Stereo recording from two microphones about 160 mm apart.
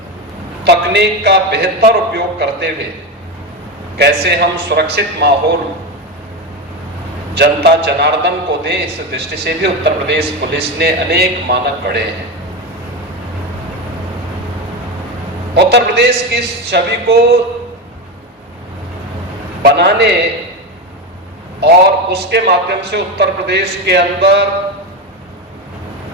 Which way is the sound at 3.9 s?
90° right.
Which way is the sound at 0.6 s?
90° right.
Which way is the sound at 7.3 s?
90° right.